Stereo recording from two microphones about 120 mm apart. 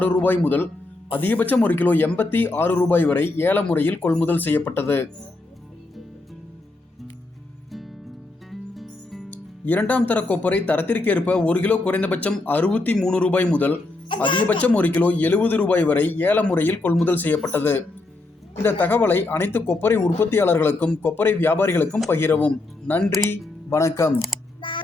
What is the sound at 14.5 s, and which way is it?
Speech, 10° left (ahead or behind).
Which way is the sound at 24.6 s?
45° left (ahead or behind).